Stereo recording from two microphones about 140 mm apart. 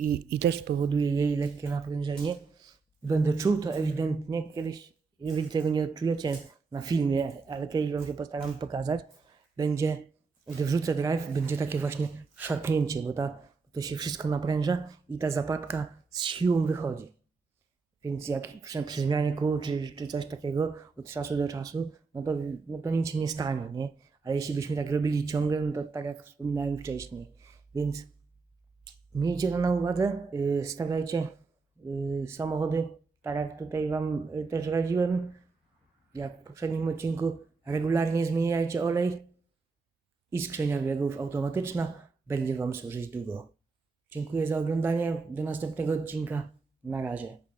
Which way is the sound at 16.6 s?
15° right (ahead or behind).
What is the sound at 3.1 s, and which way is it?
Speech, 25° right (ahead or behind).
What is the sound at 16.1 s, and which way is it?
Speech, 35° right (ahead or behind).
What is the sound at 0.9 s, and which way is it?
Speech, 30° right (ahead or behind).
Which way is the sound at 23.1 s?
30° right (ahead or behind).